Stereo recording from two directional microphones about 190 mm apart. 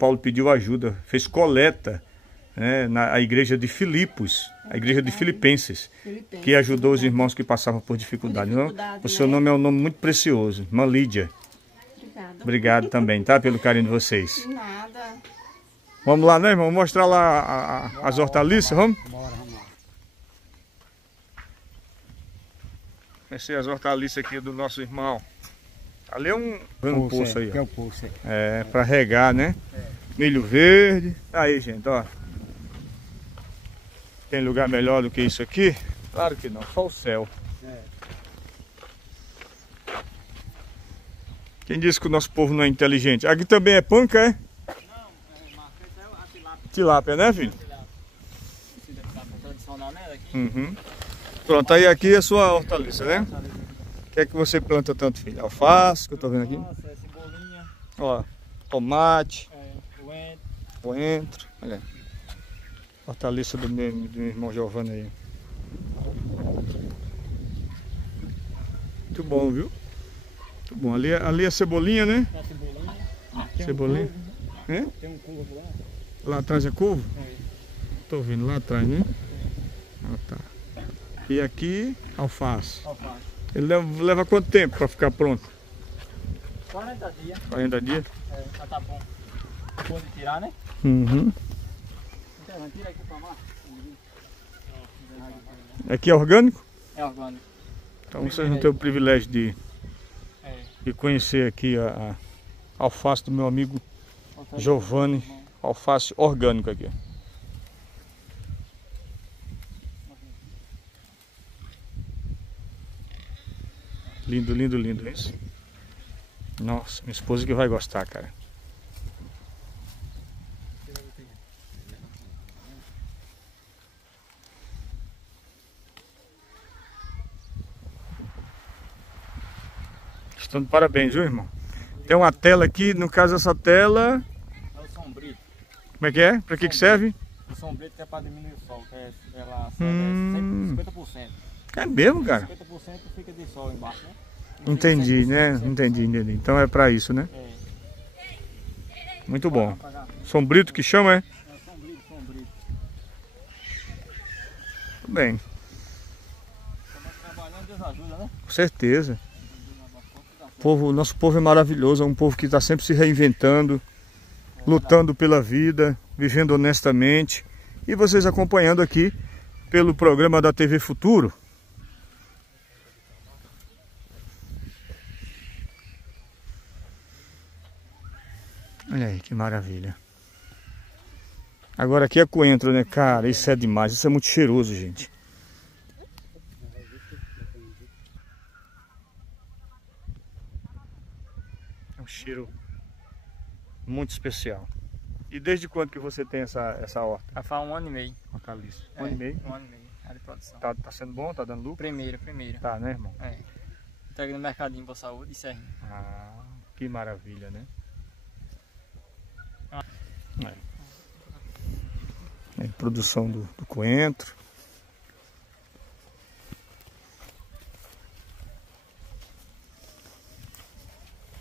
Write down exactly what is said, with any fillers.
Paulo pediu ajuda, fez coleta, né, na a igreja de Filipos, a igreja de Filipenses, Filipenses que ajudou os irmãos que passavam por dificuldade. Por dificuldade então, o seu nome é um nome muito precioso, irmã Lídia. Obrigada. Obrigado também, tá? Pelo carinho de vocês. Nada. Vamos lá, né, irmão? Vamos mostrar lá a, a, as hortaliças, vamos? Bora, vamos lá. Essas as hortaliças aqui do nosso irmão. Ali é um, um poço, poço aí, ó. É o poço aí. É, para regar, né? É. Milho verde. Aí, gente, ó. Tem lugar melhor do que isso aqui? Claro que não, só o céu. É. Quem disse que o nosso povo não é inteligente? Aqui também é panca, é? Não, é marca, é a tilápia. Tilápia, né, filho? Tilápia. Tradicional, né? Aqui. Uhum. Pronto, aí aqui é a sua hortaliça, né? O que é que você planta tanto, filho? Alface, que eu tô vendo aqui. Nossa, é cebolinha. Ó, tomate. É, coentro. Coentro, olha. Hortaliça do meu, do meu irmão Giovanni aí. Muito bom, viu? Muito bom. Ali, ali é a cebolinha, né? É a cebolinha. Tem cebolinha. Um é? Tem um couve lá. Lá atrás é couve? É. Tô vendo lá atrás, né? É. Ah, tá. E aqui, alface. Alface. Ele leva, leva quanto tempo para ficar pronto? quarenta dias. quarenta dias? É, já tá bom. Pode tirar, né? Uhum. Então, tira aqui pra lá. Aqui é orgânico? É orgânico. Então vocês vão ter o privilégio de, é. de conhecer aqui a, a alface do meu amigo alface Giovanni. Alface orgânico aqui. Lindo, lindo, lindo isso. Nossa, minha esposa que vai gostar, cara. Estão de parabéns, viu, irmão? Tem uma tela aqui, no caso essa tela... É o sombrito. Como é que é? Pra que que serve? O sombrito que é pra diminuir o sol, que é, ela hum... cinquenta por cento. É mesmo, cara? cinquenta por cento fica de sol embaixo, né? Entendi, né? Entendi, entendi. Então é pra isso, né? É. Muito bom. Sombrito que chama, é? É sombrito, sombrito. Tudo bem. Estamos trabalhando, Deus ajuda, né? Com certeza. O povo, nosso povo é maravilhoso, é um povo que está sempre se reinventando, lutando pela vida, vivendo honestamente. E vocês acompanhando aqui pelo programa da T V Futuro. Olha aí, que maravilha. Agora aqui é coentro, né? Cara, isso é demais. Isso é muito cheiroso, gente. É um cheiro muito especial. E desde quando que você tem essa, essa horta? Já faz um ano e meio. Hortaliça. Um é, ano e meio? Um ano e meio. De produção. Tá, tá sendo bom? Tá dando lucro? Primeira, primeira. Tá, né, irmão? É. Entrega no mercadinho Boa Saúde e Serrinha. Ah, que maravilha, né? É. É, produção do, do coentro.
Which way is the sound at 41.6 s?
5° left (ahead or behind).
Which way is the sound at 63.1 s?
5° left (ahead or behind).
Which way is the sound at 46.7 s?
15° left (ahead or behind).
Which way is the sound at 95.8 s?
10° left (ahead or behind).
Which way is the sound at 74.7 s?
10° right (ahead or behind).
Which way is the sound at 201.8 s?
15° left (ahead or behind).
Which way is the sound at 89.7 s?
Centre (ahead or behind).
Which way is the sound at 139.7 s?
5° left (ahead or behind).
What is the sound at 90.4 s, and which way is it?
Speech, 25° left (ahead or behind).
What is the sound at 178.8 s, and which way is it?
Speech, centre (ahead or behind).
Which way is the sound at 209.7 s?
30° left (ahead or behind).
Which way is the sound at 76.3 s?
Centre (ahead or behind).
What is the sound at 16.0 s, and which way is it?
Speech, 30° left (ahead or behind).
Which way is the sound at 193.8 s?
Centre (ahead or behind).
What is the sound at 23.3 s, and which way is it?
Speech, centre (ahead or behind).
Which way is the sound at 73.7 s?
Centre (ahead or behind).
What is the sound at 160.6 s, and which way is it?
Speech, 25° left (ahead or behind).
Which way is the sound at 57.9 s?
5° left (ahead or behind).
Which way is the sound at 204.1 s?
25° left (ahead or behind).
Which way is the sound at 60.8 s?
5° right (ahead or behind).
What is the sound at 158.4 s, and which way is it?
Speech, 10° left (ahead or behind).